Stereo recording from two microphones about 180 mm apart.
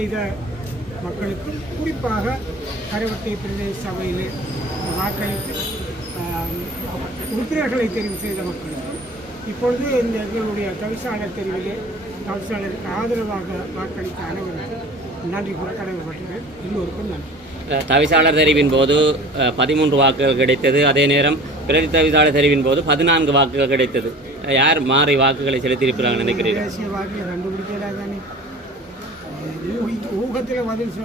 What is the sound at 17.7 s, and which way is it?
A man's voice, 80° right.